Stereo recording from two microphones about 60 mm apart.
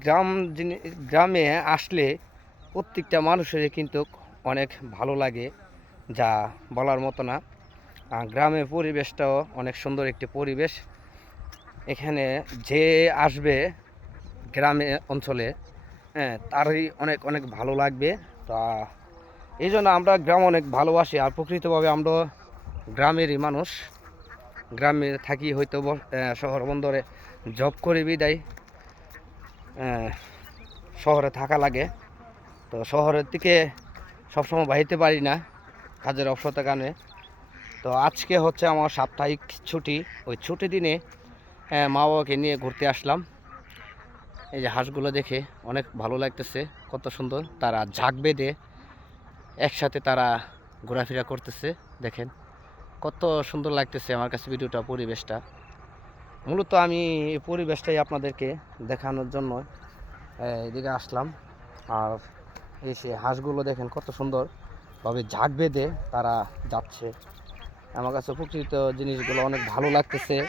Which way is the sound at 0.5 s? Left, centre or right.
Centre.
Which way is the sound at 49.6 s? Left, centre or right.
Centre.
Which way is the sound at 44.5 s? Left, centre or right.
Right.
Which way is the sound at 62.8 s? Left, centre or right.
Right.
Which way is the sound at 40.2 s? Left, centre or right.
Right.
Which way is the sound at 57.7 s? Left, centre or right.
Right.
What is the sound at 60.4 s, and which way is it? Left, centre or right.
Speech, centre.